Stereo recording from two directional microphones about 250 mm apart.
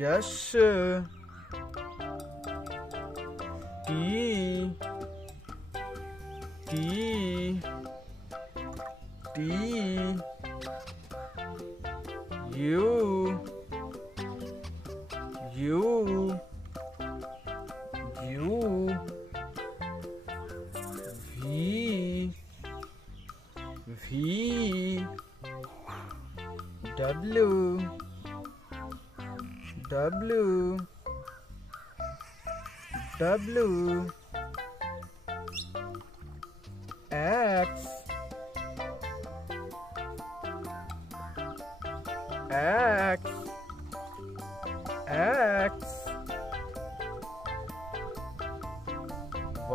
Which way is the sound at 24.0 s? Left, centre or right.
Centre.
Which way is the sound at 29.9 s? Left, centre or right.
Centre.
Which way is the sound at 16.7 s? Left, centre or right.
Centre.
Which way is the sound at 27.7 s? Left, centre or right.
Centre.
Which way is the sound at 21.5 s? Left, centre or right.
Centre.